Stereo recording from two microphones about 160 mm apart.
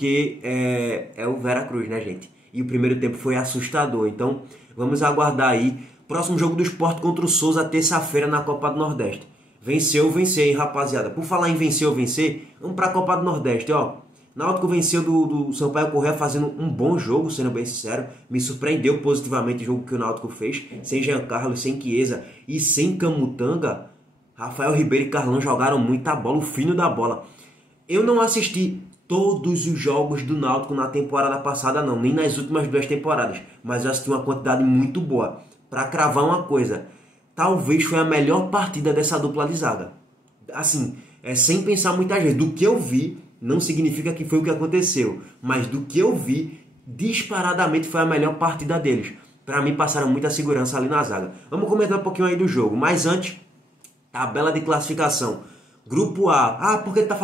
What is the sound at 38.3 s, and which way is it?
Speech, 10° right (ahead or behind).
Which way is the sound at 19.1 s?
5° right (ahead or behind).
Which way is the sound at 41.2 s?
10° right (ahead or behind).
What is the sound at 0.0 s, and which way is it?
A man's voice, 5° right (ahead or behind).